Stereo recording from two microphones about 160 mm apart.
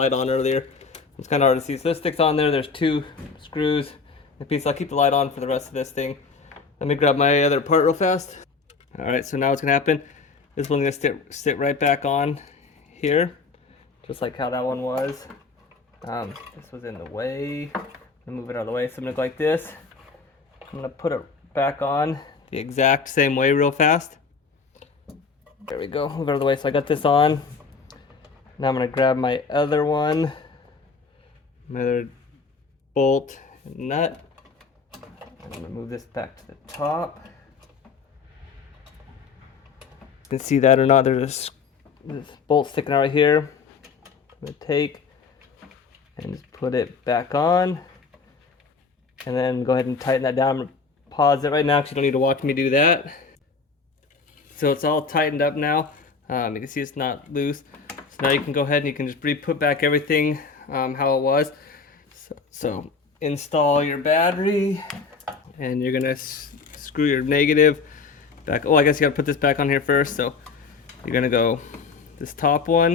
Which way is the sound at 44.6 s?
25° left (ahead or behind).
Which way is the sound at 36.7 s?
20° left (ahead or behind).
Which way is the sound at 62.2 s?
50° left (ahead or behind).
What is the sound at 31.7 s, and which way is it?
Speech, 55° left (ahead or behind).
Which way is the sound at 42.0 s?
30° left (ahead or behind).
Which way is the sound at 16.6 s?
15° left (ahead or behind).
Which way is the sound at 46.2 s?
20° left (ahead or behind).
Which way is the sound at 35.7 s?
20° left (ahead or behind).